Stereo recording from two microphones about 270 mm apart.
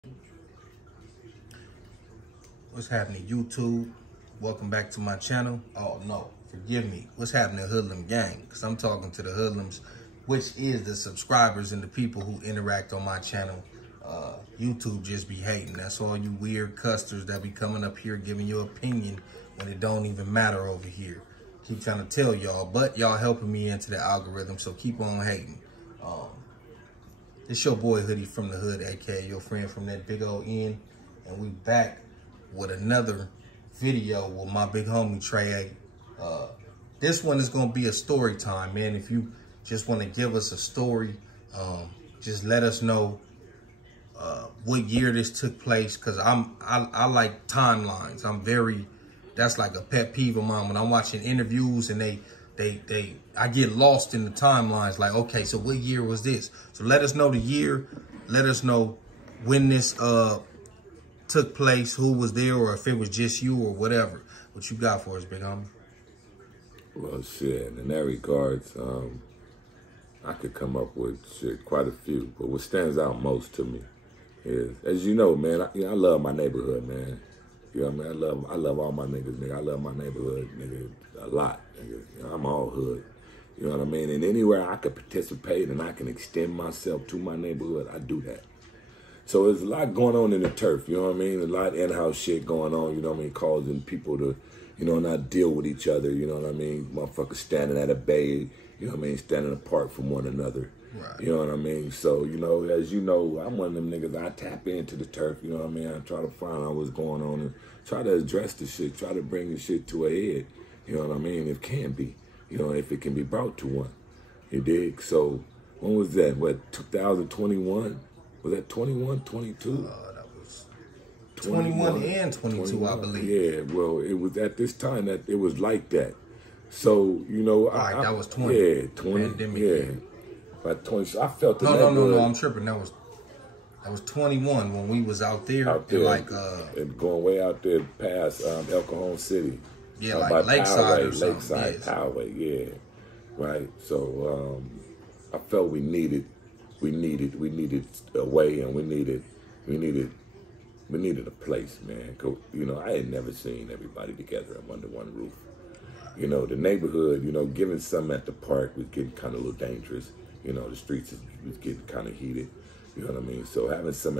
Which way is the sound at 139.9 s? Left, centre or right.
Left.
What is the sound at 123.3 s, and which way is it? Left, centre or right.
Speech, centre.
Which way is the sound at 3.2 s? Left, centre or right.
Left.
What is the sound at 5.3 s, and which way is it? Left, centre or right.
Speech, centre.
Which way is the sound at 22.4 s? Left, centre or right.
Left.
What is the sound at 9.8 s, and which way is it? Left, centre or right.
Speech, centre.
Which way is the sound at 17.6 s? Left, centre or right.
Centre.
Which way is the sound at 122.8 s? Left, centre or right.
Left.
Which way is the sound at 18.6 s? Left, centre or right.
Left.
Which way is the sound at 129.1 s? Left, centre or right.
Centre.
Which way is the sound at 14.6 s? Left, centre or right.
Left.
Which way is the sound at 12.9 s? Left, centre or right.
Centre.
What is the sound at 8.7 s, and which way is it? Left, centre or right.
Speech, left.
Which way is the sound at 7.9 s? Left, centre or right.
Centre.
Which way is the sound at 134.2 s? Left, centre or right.
Left.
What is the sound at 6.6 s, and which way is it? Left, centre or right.
Speech, centre.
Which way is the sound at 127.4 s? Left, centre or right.
Centre.